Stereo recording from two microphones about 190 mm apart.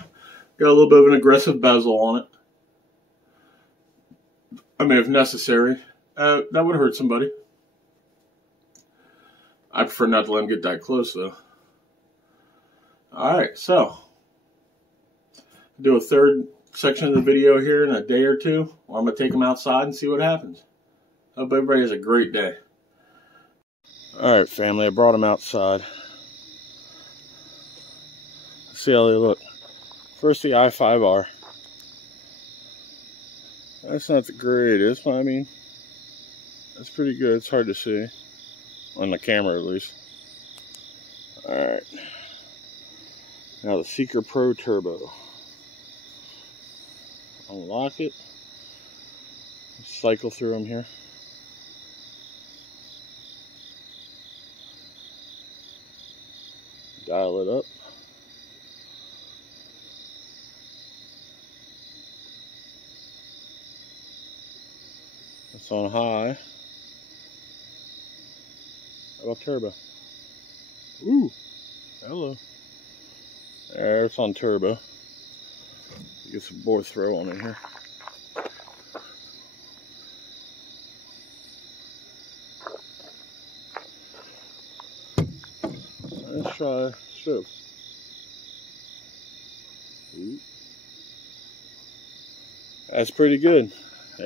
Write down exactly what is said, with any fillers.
Got a little bit of an aggressive bezel on it. I mean, if necessary, uh, that would hurt somebody. I prefer not to let them get that close, though. Alright, so I'll do a third section of the video here in a day or two, where I'm going to take them outside and see what happens. Hope everybody has a great day. Alright, family, I brought them outside. Let's see how they look. First, the I five R. That's not the greatest, but I mean, that's pretty good. It's hard to see. On the camera, at least. Alright. Now the Seeker Pro Turbo. Unlock it. Cycle through them here. Dial it up. It's on high. How about turbo? Ooh, hello. There, it's on turbo. Get some bore throw on in here. Let's try stroke. Ooh. That's pretty good.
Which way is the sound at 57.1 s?
35° left (ahead or behind).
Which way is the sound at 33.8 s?
45° left (ahead or behind).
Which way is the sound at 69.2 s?
30° left (ahead or behind).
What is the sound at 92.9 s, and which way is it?
Speech, 35° left (ahead or behind).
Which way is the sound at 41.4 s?
35° left (ahead or behind).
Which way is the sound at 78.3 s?
5° left (ahead or behind).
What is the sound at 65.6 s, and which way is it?
Speech, 40° left (ahead or behind).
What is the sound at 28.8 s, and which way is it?
Speech, 30° left (ahead or behind).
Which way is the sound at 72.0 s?
40° left (ahead or behind).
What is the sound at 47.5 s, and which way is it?
Speech, 30° left (ahead or behind).